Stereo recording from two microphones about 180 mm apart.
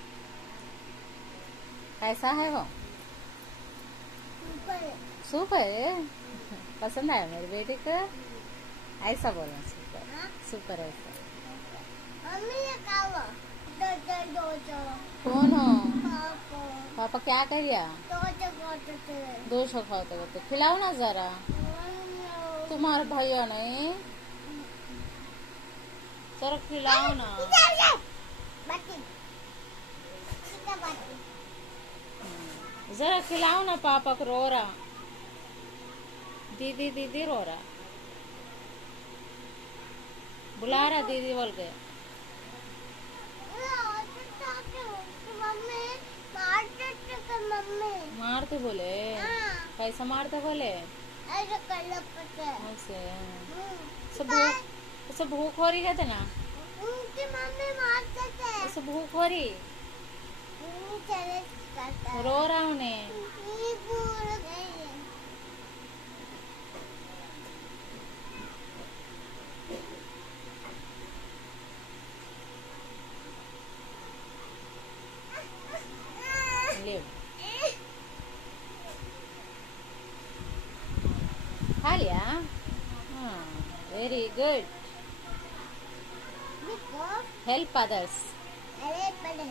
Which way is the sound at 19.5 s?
25° left (ahead or behind).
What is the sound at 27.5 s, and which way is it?
A child's voice, 15° left (ahead or behind).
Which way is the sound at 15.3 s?
25° left (ahead or behind).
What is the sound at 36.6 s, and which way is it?
Speech, 35° left (ahead or behind).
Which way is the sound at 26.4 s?
30° left (ahead or behind).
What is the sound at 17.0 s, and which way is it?
Speech, 25° left (ahead or behind).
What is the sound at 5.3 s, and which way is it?
Speech, 20° left (ahead or behind).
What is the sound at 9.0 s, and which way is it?
Speech, 20° left (ahead or behind).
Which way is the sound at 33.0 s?
35° left (ahead or behind).